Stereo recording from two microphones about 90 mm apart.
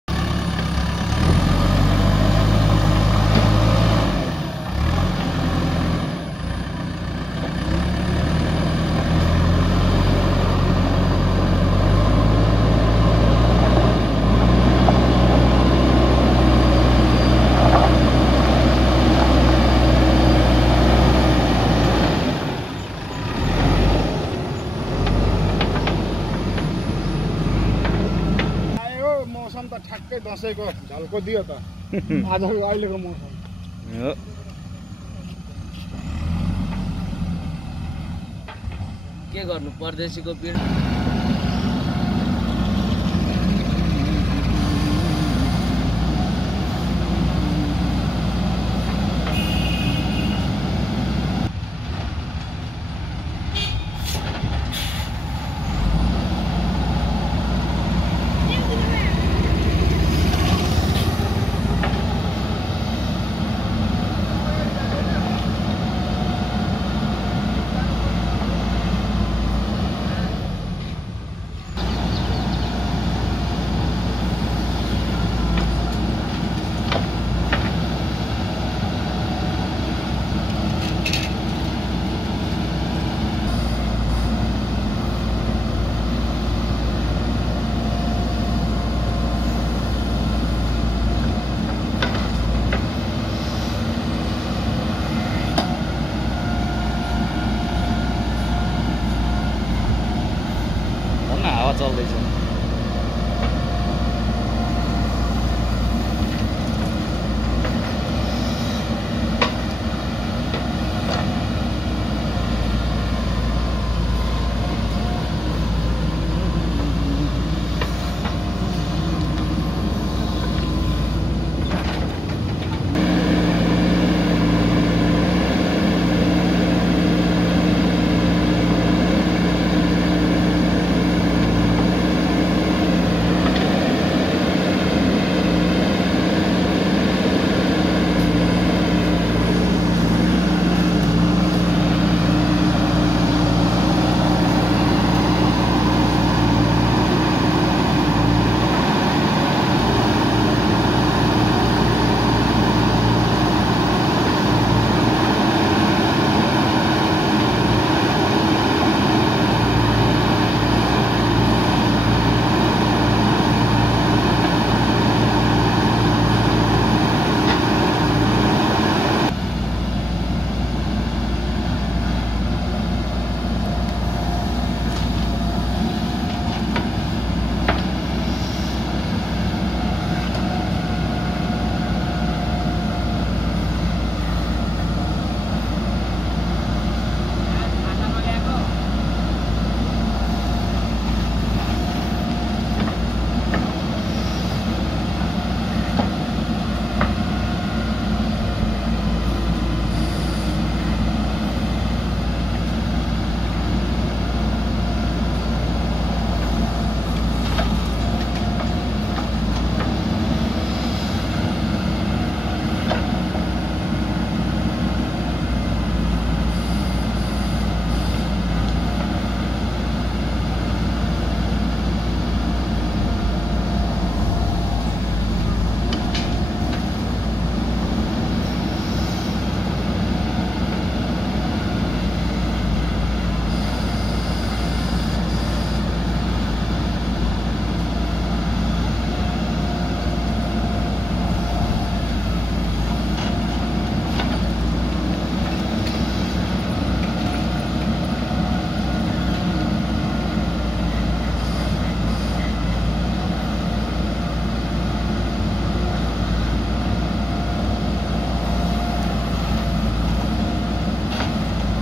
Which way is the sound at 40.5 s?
Centre (ahead or behind).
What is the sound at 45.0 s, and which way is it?
Vehicle, 5° left (ahead or behind).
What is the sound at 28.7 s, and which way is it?
Vehicle, 45° right (ahead or behind).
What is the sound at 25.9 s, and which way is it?
Vehicle, 10° right (ahead or behind).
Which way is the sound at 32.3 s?
65° right (ahead or behind).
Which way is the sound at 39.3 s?
55° left (ahead or behind).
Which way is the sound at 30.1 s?
45° right (ahead or behind).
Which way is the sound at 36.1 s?
Centre (ahead or behind).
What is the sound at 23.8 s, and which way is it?
Vehicle, 20° right (ahead or behind).